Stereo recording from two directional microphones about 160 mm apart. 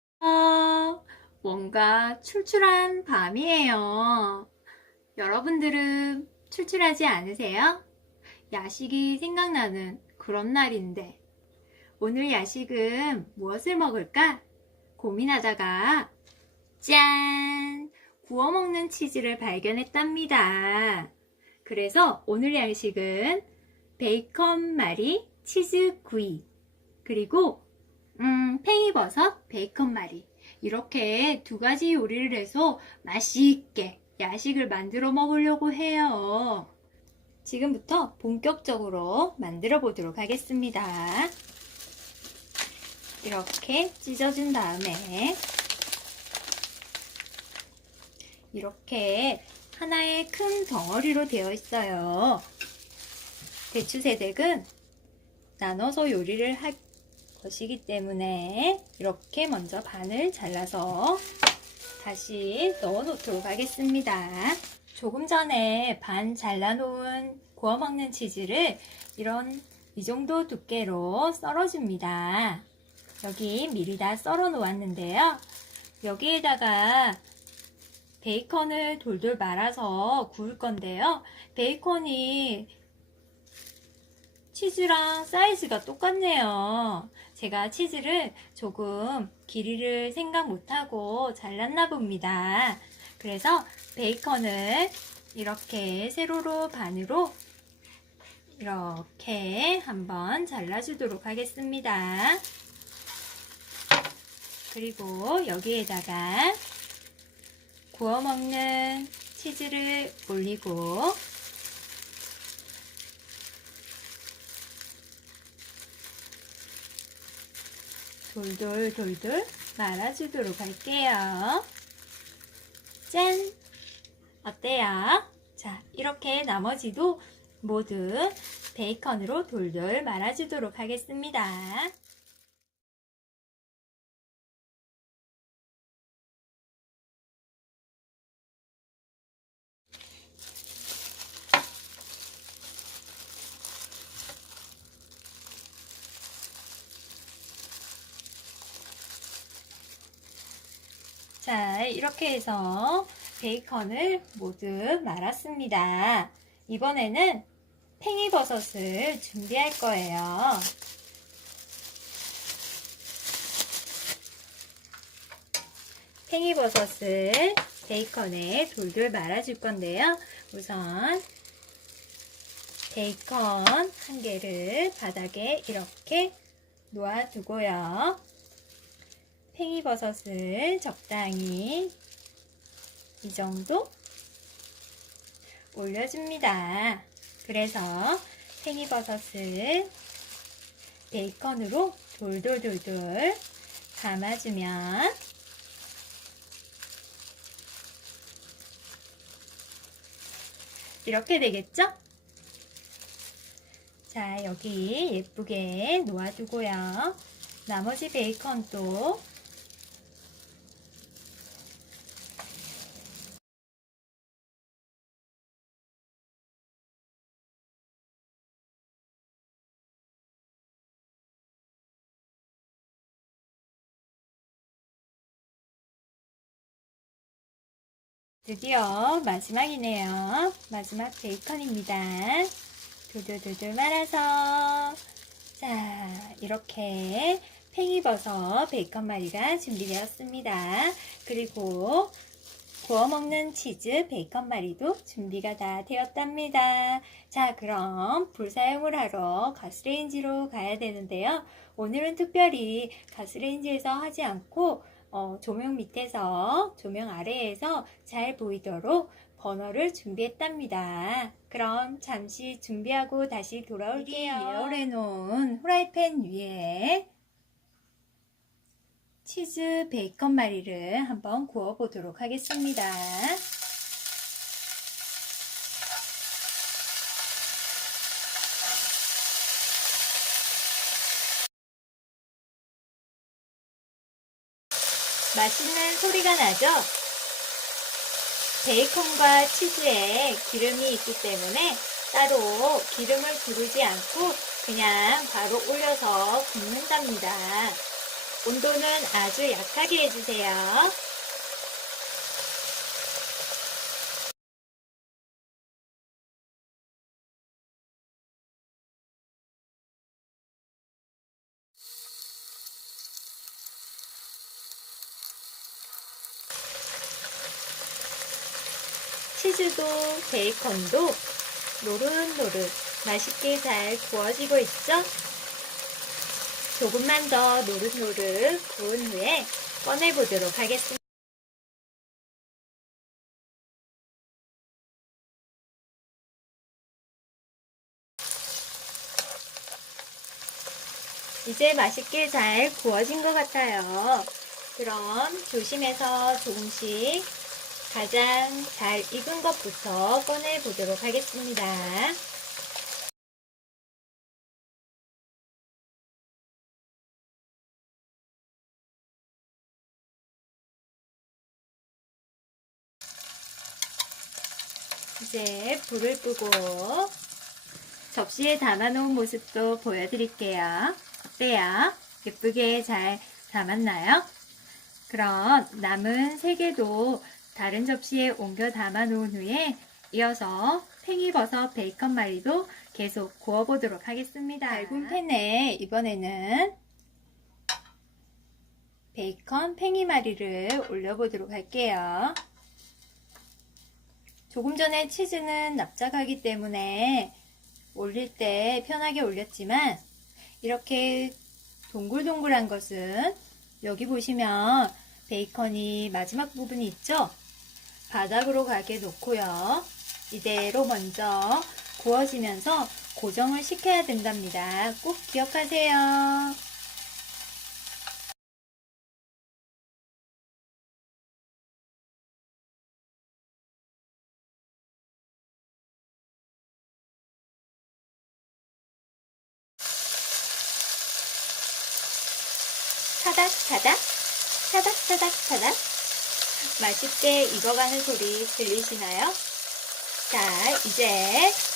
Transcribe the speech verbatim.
어, 뭔가 출출한 밤이에요. 여러분들은 출출하지 않으세요? 야식이 생각나는 그런 날인데 오늘 야식은 무엇을 먹을까? 고민하다가 짠! 구워 먹는 치즈를 발견했답니다. 그래서 오늘 야식은 베이컨 말이 치즈 구이 그리고 음, 팽이버섯 베이컨 말이 이렇게 두 가지 요리를 해서 맛있게 야식을 만들어 먹으려고 해요. 지금부터 본격적으로 만들어 보도록 하겠습니다. 이렇게 찢어준 다음에 이렇게 하나의 큰 덩어리로 되어 있어요. 대추새댁은 나눠서 요리를 할 것이기 때문에 이렇게 먼저 반을 잘라서 다시 넣어 놓도록 하겠습니다. 조금 전에 반 잘라 놓은 구워 먹는 치즈를 이런 이 정도 두께로 썰어 줍니다. 여기 미리 다 썰어 놓았는데요. 여기에다가 베이컨을 돌돌 말아서 구울 건데요. 베이컨이 치즈랑 사이즈가 똑같네요. 제가 치즈를 조금 길이를 생각 못하고 잘랐나 봅니다. 그래서 베이컨을 이렇게 세로로 반으로 이렇게 한번 잘라주도록 하겠습니다. 그리고 여기에다가 구워 먹는 치즈를 올리고 돌돌 돌돌 말아주도록 할게요. 짠! 어때요? 자, 이렇게 나머지도 모두 베이컨으로 돌돌 말아주도록 하겠습니다. 자, 이렇게 해서 베이컨을 모두 말았습니다. 이번에는 팽이버섯을 준비할 거예요. 팽이버섯을 베이컨에 돌돌 말아줄 건데요. 우선 베이컨 한 개를 바닥에 이렇게 놓아두고요. 팽이버섯을 적당히 이 정도 올려줍니다. 그래서 팽이버섯을 베이컨으로 돌돌돌돌 감아주면 이렇게 되겠죠? 자, 여기 예쁘게 놓아두고요. 나머지 베이컨도 드디어 마지막이네요. 마지막 베이컨입니다. 돌돌돌돌 말아서 자, 이렇게 팽이버섯 베이컨 말이가 준비되었습니다. 그리고 구워 먹는 치즈 베이컨 말이도 준비가 다 되었답니다. 자, 그럼 불 사용을 하러 가스레인지로 가야 되는데요. 오늘은 특별히 가스레인지에서 하지 않고 어, 조명 밑에서, 조명 아래에서 잘 보이도록 버너를 준비했답니다. 그럼 잠시 준비하고 다시 돌아올게요. 예열해 놓은 후라이팬 위에 치즈 베이컨 말이를 한번 구워 보도록 하겠습니다. 맛있는 소리가 나죠? 베이컨과 치즈에 기름이 있기 때문에 따로 기름을 두르지 않고 그냥 바로 올려서 굽는답니다. 온도는 아주 약하게 해주세요. 치즈도 베이컨도 노릇노릇 맛있게 잘 구워지고 있죠? 조금만 더 노릇노릇 구운 후에 꺼내보도록 하겠습니다. 이제 맛있게 잘 구워진 것 같아요. 그럼 조심해서 조금씩 가장 잘 익은 것부터 꺼내 보도록 하겠습니다. 이제 불을 끄고 접시에 담아 놓은 모습도 보여드릴게요. 어때요? 예쁘게 잘 담았나요? 그럼 남은 세 개도 다른 접시에 옮겨 담아 놓은 후에 이어서 팽이버섯 베이컨 말이도 계속 구워 보도록 하겠습니다. 달군 팬에 이번에는 베이컨 팽이 말이를 올려 보도록 할게요. 조금 전에 치즈는 납작하기 때문에 올릴 때 편하게 올렸지만 이렇게 동글동글한 것은 여기 보시면 베이컨이 마지막 부분이 있죠? 바닥으로 가게 놓고요. 이대로 먼저 구워지면서 고정을 시켜야 된답니다. 꼭 기억하세요. 차닥차닥 차닥차닥차닥 맛있게 익어가는 소리 들리시나요? 자, 이제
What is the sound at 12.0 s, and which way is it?
Speech, 60° left (ahead or behind).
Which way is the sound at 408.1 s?
55° left (ahead or behind).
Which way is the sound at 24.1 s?
60° left (ahead or behind).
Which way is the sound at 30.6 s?
90° left.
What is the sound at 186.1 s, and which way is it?
Speech, 50° left (ahead or behind).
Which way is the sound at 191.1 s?
45° left (ahead or behind).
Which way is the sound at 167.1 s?
50° left (ahead or behind).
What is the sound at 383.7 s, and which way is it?
Speech, 75° left (ahead or behind).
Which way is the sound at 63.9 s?
60° left (ahead or behind).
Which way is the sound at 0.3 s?
65° left (ahead or behind).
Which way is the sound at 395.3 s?
55° left (ahead or behind).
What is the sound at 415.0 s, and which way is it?
Speech, 50° left (ahead or behind).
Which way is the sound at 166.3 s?
45° left (ahead or behind).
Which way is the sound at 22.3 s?
55° left (ahead or behind).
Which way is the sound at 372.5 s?
65° left (ahead or behind).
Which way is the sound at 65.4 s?
40° left (ahead or behind).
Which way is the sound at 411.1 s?
50° left (ahead or behind).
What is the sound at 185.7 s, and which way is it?
Speech, 45° left (ahead or behind).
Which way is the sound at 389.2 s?
50° left (ahead or behind).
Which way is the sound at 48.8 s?
55° left (ahead or behind).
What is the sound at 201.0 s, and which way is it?
Speech, 50° left (ahead or behind).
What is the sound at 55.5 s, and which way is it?
A woman's voice, 55° left (ahead or behind).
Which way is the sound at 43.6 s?
55° left (ahead or behind).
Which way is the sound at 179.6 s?
40° left (ahead or behind).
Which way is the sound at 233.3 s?
40° left (ahead or behind).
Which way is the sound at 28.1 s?
60° left (ahead or behind).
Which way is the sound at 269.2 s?
60° left (ahead or behind).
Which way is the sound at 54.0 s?
55° left (ahead or behind).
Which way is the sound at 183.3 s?
45° left (ahead or behind).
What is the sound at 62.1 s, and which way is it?
A woman's voice, 55° left (ahead or behind).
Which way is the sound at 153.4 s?
50° left (ahead or behind).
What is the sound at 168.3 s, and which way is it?
Speech, 70° left (ahead or behind).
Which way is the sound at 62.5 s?
40° left (ahead or behind).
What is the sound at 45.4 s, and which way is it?
Crumpling, 30° left (ahead or behind).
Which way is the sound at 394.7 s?
55° left (ahead or behind).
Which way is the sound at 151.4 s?
40° left (ahead or behind).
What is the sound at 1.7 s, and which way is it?
Speech, 70° left (ahead or behind).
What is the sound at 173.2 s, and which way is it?
Speech, 45° left (ahead or behind).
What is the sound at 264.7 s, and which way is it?
Speech, 60° left (ahead or behind).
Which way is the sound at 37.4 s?
50° left (ahead or behind).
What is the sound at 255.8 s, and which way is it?
A woman's voice, 40° left (ahead or behind).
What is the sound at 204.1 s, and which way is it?
Speech, 55° left (ahead or behind).